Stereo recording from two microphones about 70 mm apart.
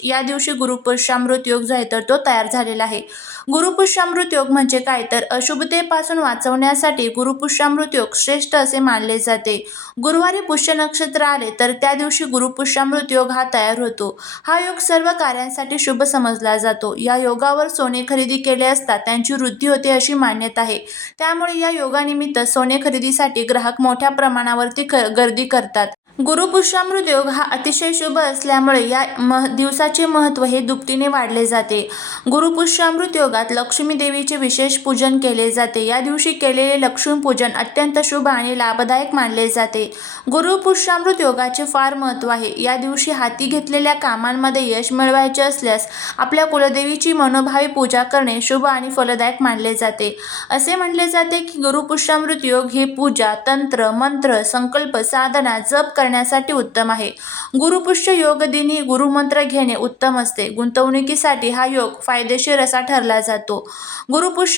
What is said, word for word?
या दिवशी गुरुपुष्यामृत योग जो आहे तर तो तयार झालेला आहे। गुरुपुष्यामृत योग म्हणजे काय तर अशुभतेपासून वाचवण्यासाठी गुरुपुष्यामृत योग श्रेष्ठ असे मानले जाते। गुरुवारी पुष्य नक्षत्र आले तर त्या दिवशी गुरुपुष्यामृत योग हा तयार होतो। हा योग सर्व कार्यांसाठी शुभ समजला जातो। या योगावर सोने खरेदी केले असता त्यांची वृद्धी होते अशी मान्यता आहे। त्यामुळे या योगानिमित्त सोने खरेदीसाठी ग्राहक मोठ्या प्रमाणावरती गर्दी करतात। गुरुपुष्यामृत योग हा अतिशय शुभ असल्यामुळे या मह दिवसाचे महत्त्व हे दुपटीने वाढले जाते। गुरुपुष्यामृत योगात लक्ष्मी देवीचे विशेष पूजन केले जाते। या दिवशी केलेले लक्ष्मीपूजन अत्यंत शुभ आणि लाभदायक मानले जाते। गुरुपुष्यामृत योगाचे फार महत्त्व आहे। या दिवशी हाती घेतलेल्या कामांमध्ये यश मिळवायचे असल्यास आपल्या कुलदेवीची मनोभावे पूजा करणे शुभ आणि फलदायक मानले जाते। असे म्हटले जाते की गुरुपुष्यामृत योग हे पूजा, तंत्र, मंत्र, संकल्प, साधना, जप करण्यासाठी उत्तम आहे। गुरुपुष्य योग दिनी गुरुमंत्र घेणे उत्तम असते। गुंतवणुकीसाठी हा योग फायदेशीर असा ठरला जातो। गुरुपुष्य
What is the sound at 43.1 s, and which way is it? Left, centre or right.
A woman's voice, left.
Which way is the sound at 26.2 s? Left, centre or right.
Left.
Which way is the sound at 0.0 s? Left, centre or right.
Left.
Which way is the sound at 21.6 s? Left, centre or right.
Left.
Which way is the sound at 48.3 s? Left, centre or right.
Left.